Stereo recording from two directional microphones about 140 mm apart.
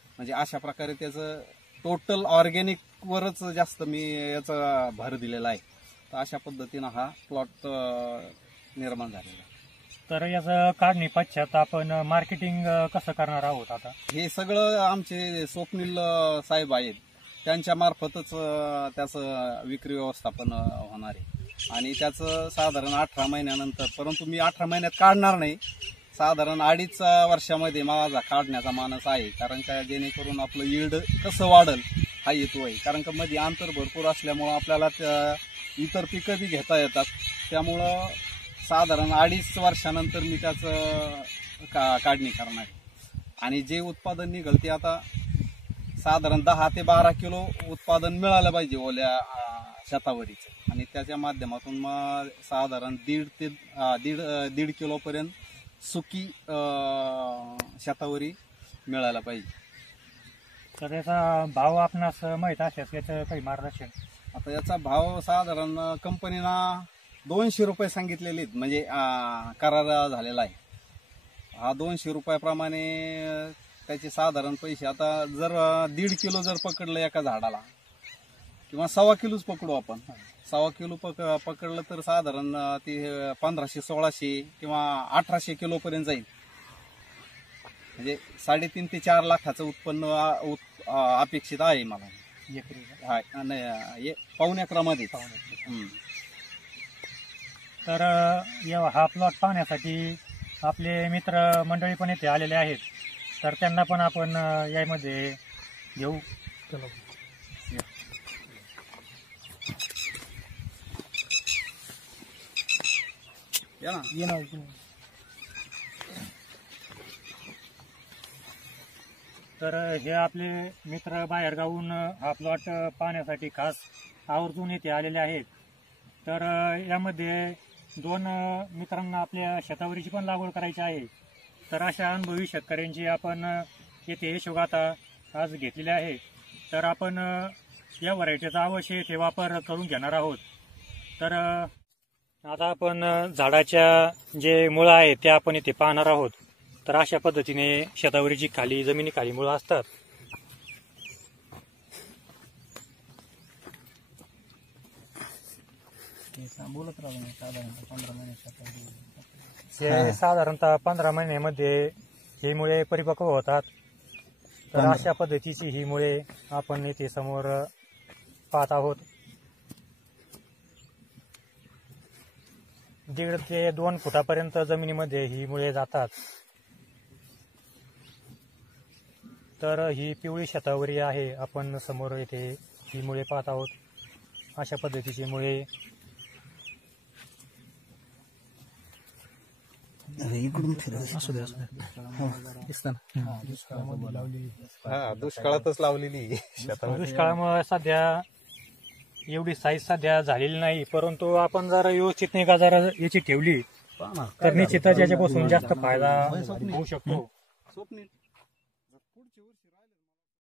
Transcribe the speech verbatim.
म्हणजे अशा प्रकारे त्याचं टोटल ऑर्गॅनिक वरच जास्त मी याचा भर दिलेला आहे. तर अशा पद्धतीनं हा प्लॉट निर्माण झालेला आहे. तर याचं काढणी पश्चात आपण मार्केटिंग कसं करणार आहोत? आता हे सगळं आमचे स्वप्नील साहेब आहेत, त्यांच्या मार्फतच त्याचं विक्री व्यवस्थापन होणार आहे. आणि त्याचं साधारण अठरा महिन्यानंतर, परंतु मी अठरा महिन्यात काढणार नाही, साधारण अडीच वर्षामध्ये माझा काढण्याचा मानस आहे. कारण का जेणेकरून आपलं यील्ड कसं वाढल हा हेतू आहे. कारण का मध्ये अंतर भरपूर असल्यामुळं आपल्याला इतर पिकं बी घेता येतात. त्यामुळं साधारण अडीच वर्षानंतर मी त्याचं का काढणी करणार आहे. आणि जे उत्पादन निघल ते आता साधारण दहा ते बारा किलो उत्पादन मिळालं पाहिजे ओल्या शेतावरीचं. आणि त्याच्या माध्यमातून मग साधारण दीड ते दीड दीड किलो पर्यंत सुकी शेतावरी मिळायला पाहिजे. तर याचा भाव आपणास माहित असेल, याचं काही मार्गदर्शन? आता याचा भाव साधारण कंपनीना दोनशे रुपये सांगितलेले म्हणजे करार झालेला आहे. हा दोनशे रुपयाप्रमाणे त्याचे साधारण पैसे, आता जर दीड किलो जर पकडलं एका झाडाला, किंवा सव्वा किलोच पकडू आपण, सव्वा किलो पक पकडलं तर साधारण ते पंधराशे सोळाशे किंवा अठराशे किलो पर्यंत जाईल. म्हणजे साडेतीन ते चार लाखाचं उत्पन्न अपेक्षित आहे मला. हा नाही, पावणे अकरामध्ये. तर हा प्लॉट पाहण्यासाठी आपले मित्र मंडळी पण इथे आलेले आहेत, तर त्यांना पण आपण यामध्ये घेऊ. चलो. या ना, ये ना. तर हे आपले मित्र बाहेरगावून हा प्लॉट पाहण्यासाठी खास आवर्जून इथे आलेले आहेत. तर यामध्ये दोन मित्रांना आपल्या शेतावरीची पण लागवड करायची आहे. तर अशा अनुभवी शेतकऱ्यांची आपण येथे यशोगाथा आज घेतलेली आहे. तर आपण या व्हरायटीचा अवश्य येथे वापर करून घेणार आहोत. तर आता आपण झाडाच्या जे मुळं आहेत ते आपण इथे पाहणार आहोत. तर अशा पद्धतीने शेतावरीची खाली जमिनी खाली मुळं असतात. बोलत राहतो साधारणतः पंधरा महिन्याच्या साधारणतः पंधरा महिन्यामध्ये ही मुळे परिपक्व होतात. तर अशा पद्धतीची ही मुळे आपण इथे समोर पाहत आहोत. दीड ते दोन फुटापर्यंत जमिनीमध्ये ही मुळे जातात. तर ही पिवळी शेतावरी आहे, आपण समोर इथे ही मुळे पाहत आहोत. अशा पद्धतीची मुळे इकडून असू दे दुष्काळातच लावलेली. दुष्काळामुळे सध्या एवढी साईज सध्या झालेली नाही, परंतु आपण जर व्यवस्थित निगा जर याची ठेवली तर निश्चितच याच्यापासून जास्त फायदा होऊ शकतो.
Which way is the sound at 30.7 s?
Centre (ahead or behind).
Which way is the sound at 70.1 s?
5° left (ahead or behind).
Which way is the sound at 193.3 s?
35° left (ahead or behind).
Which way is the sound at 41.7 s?
Centre (ahead or behind).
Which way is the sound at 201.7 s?
35° right (ahead or behind).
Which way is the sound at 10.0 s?
10° right (ahead or behind).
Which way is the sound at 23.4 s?
5° left (ahead or behind).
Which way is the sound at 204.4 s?
80° right.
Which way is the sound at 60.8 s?
10° right (ahead or behind).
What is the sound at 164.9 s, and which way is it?
A man's voice, 25° right (ahead or behind).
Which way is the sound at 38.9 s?
10° left (ahead or behind).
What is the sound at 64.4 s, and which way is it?
A man's voice, 5° left (ahead or behind).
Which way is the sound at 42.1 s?
15° right (ahead or behind).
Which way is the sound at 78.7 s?
Centre (ahead or behind).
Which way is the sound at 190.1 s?
65° left (ahead or behind).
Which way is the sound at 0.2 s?
5° left (ahead or behind).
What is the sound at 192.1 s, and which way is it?
Speech, 75° left (ahead or behind).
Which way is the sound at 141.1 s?
10° right (ahead or behind).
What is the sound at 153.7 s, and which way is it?
Vehicle, 50° left (ahead or behind).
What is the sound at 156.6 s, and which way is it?
Speech, 40° left (ahead or behind).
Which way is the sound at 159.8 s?
20° right (ahead or behind).